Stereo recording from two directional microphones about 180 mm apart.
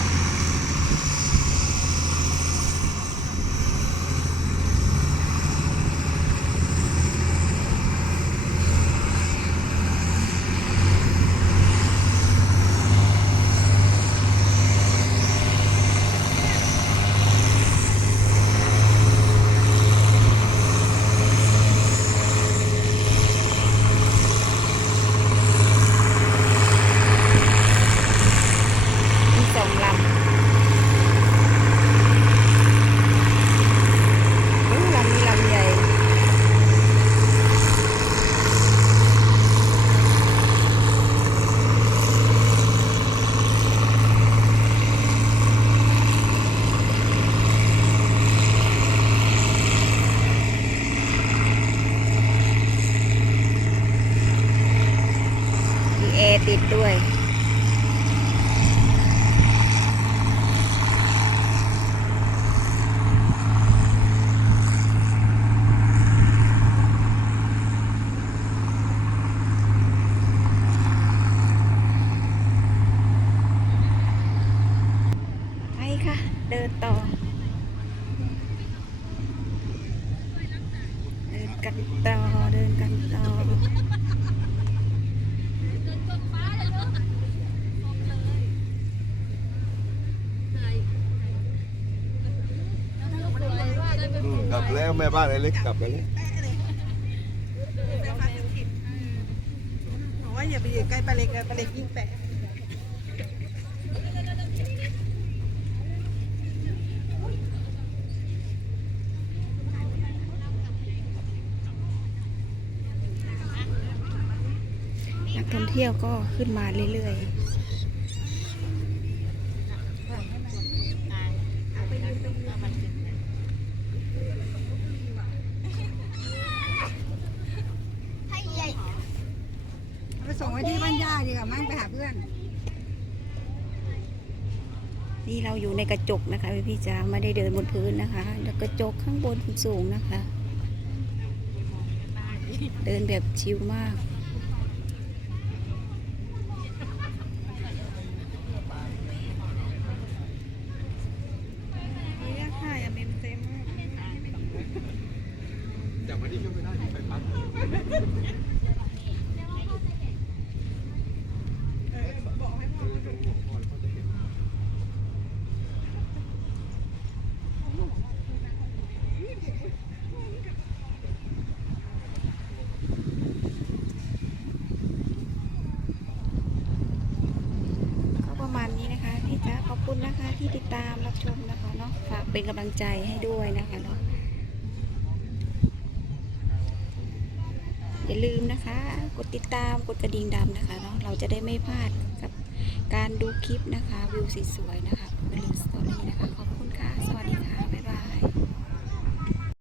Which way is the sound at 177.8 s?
Centre (ahead or behind).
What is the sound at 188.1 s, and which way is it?
Speech, 5° right (ahead or behind).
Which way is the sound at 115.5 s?
20° right (ahead or behind).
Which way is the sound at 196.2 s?
5° left (ahead or behind).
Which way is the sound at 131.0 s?
15° left (ahead or behind).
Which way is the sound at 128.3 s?
15° left (ahead or behind).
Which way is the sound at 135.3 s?
5° right (ahead or behind).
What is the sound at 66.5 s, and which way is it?
Vehicle, 15° right (ahead or behind).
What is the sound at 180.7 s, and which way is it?
A woman's voice, 10° right (ahead or behind).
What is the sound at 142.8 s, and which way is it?
Speech, 20° right (ahead or behind).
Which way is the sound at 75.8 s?
5° right (ahead or behind).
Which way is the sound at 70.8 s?
20° right (ahead or behind).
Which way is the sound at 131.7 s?
40° left (ahead or behind).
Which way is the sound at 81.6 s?
15° right (ahead or behind).